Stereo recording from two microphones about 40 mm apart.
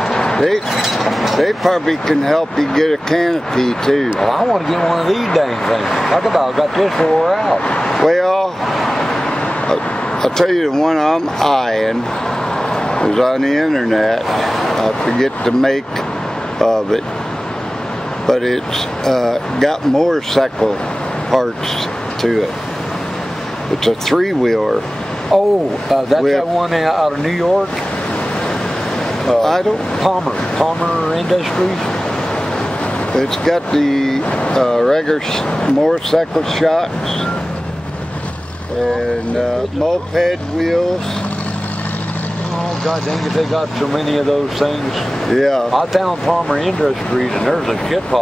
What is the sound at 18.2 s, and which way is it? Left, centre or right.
Speech, centre.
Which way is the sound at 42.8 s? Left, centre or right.
Centre.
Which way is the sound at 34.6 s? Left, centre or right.
Centre.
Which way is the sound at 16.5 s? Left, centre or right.
Centre.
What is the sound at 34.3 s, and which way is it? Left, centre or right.
Speech, left.